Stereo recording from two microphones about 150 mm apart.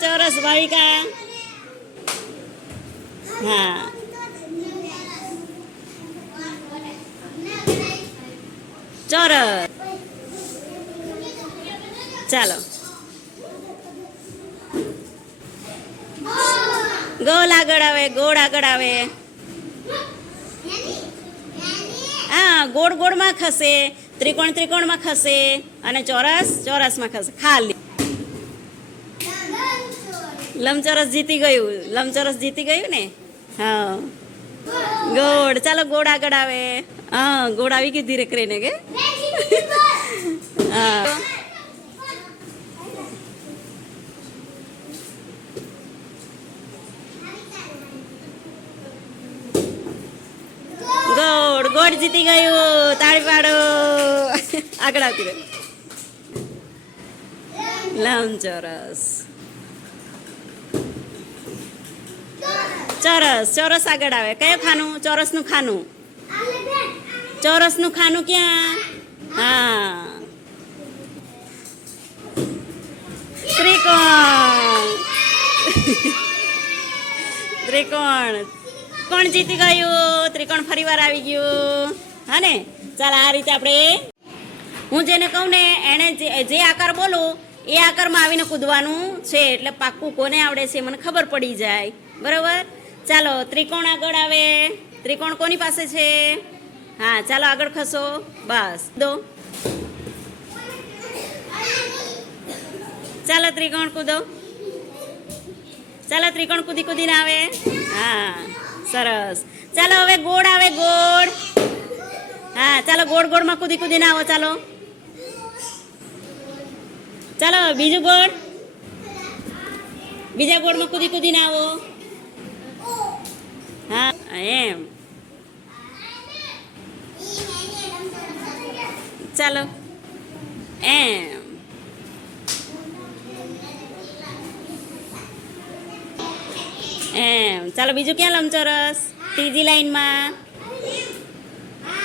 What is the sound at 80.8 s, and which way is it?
A woman's voice, 15° right (ahead or behind).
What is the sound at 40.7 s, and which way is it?
A woman's voice, 25° right (ahead or behind).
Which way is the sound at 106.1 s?
5° right (ahead or behind).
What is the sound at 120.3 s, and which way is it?
A woman's voice, 65° right (ahead or behind).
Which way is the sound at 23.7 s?
20° right (ahead or behind).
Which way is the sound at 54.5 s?
5° right (ahead or behind).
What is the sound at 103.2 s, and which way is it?
A woman's voice, 5° right (ahead or behind).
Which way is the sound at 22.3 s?
15° right (ahead or behind).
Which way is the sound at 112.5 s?
15° right (ahead or behind).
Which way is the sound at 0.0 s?
30° right (ahead or behind).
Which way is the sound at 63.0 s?
10° right (ahead or behind).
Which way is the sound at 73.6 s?
15° right (ahead or behind).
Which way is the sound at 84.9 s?
15° right (ahead or behind).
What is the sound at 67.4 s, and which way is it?
Speech, 20° right (ahead or behind).